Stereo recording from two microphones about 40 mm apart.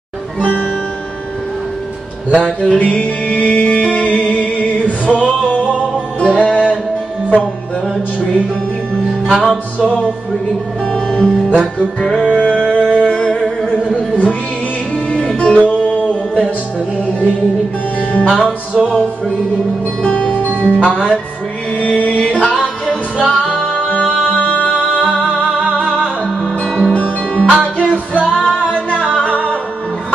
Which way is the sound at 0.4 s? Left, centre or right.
Left.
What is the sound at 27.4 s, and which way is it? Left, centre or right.
Music, right.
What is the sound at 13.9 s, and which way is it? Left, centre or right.
Music, left.